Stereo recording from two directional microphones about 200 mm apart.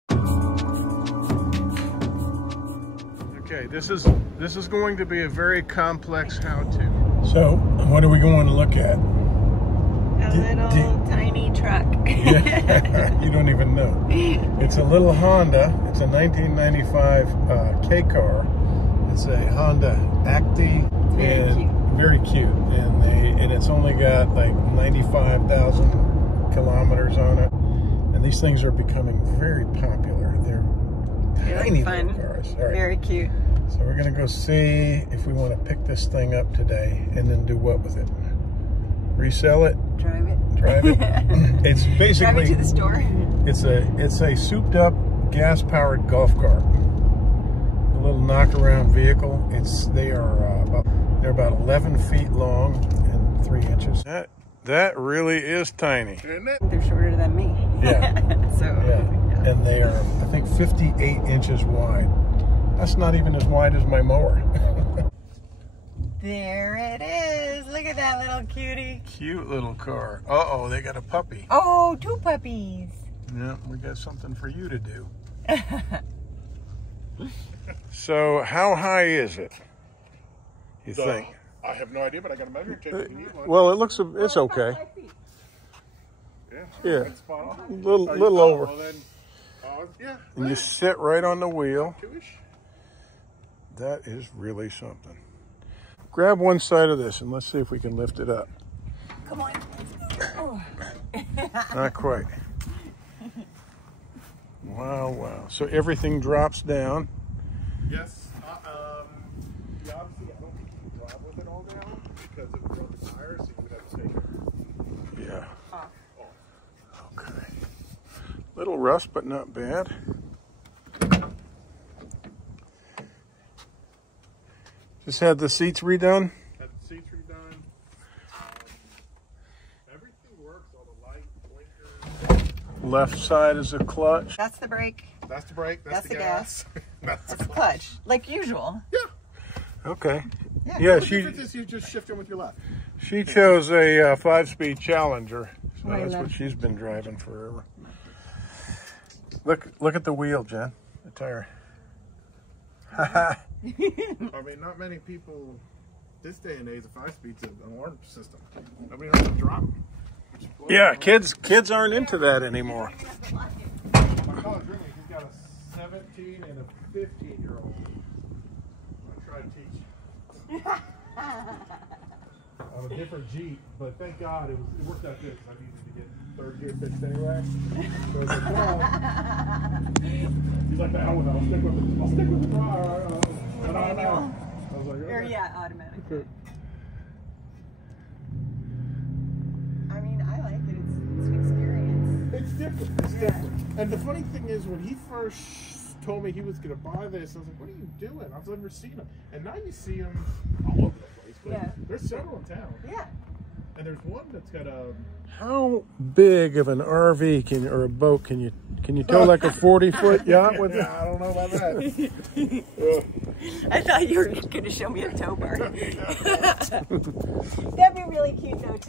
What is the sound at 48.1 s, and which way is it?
Speech, 15° left (ahead or behind).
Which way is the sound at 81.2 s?
50° right (ahead or behind).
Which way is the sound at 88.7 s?
50° right (ahead or behind).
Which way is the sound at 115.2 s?
10° right (ahead or behind).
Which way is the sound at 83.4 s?
20° right (ahead or behind).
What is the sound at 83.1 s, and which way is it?
Speech, 40° right (ahead or behind).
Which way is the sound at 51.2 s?
15° left (ahead or behind).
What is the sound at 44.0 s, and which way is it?
Speech, 15° left (ahead or behind).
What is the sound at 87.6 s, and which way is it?
Speech, 30° right (ahead or behind).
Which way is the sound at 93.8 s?
15° right (ahead or behind).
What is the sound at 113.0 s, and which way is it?
Speech, 55° right (ahead or behind).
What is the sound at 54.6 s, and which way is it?
Speech, 10° right (ahead or behind).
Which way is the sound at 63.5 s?
40° left (ahead or behind).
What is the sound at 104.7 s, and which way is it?
Speech, centre (ahead or behind).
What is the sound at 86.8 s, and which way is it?
A man's voice, 25° right (ahead or behind).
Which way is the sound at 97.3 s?
40° right (ahead or behind).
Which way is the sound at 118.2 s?
10° right (ahead or behind).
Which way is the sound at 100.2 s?
30° right (ahead or behind).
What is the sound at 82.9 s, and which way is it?
A man's voice, 25° right (ahead or behind).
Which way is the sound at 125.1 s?
15° right (ahead or behind).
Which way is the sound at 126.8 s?
50° right (ahead or behind).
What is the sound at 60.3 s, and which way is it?
Speech, 20° left (ahead or behind).